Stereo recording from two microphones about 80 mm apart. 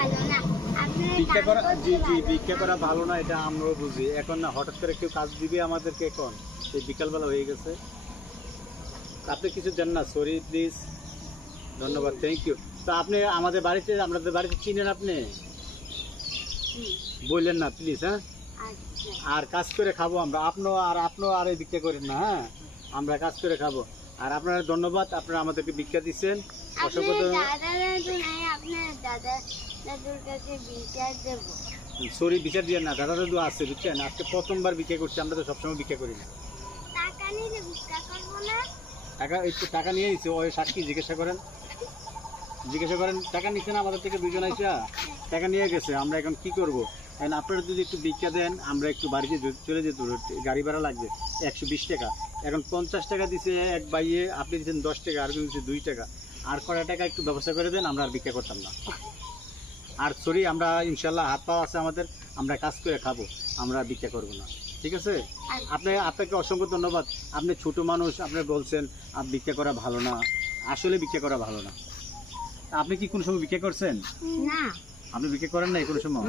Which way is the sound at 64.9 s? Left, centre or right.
Right.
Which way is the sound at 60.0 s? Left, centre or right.
Centre.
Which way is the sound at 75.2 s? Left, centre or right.
Centre.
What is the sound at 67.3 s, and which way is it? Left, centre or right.
Speech, right.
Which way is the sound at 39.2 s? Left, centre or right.
Centre.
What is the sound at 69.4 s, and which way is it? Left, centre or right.
Speech, right.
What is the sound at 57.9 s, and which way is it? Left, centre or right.
Cricket, centre.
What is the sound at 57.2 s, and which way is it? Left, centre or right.
Speech, centre.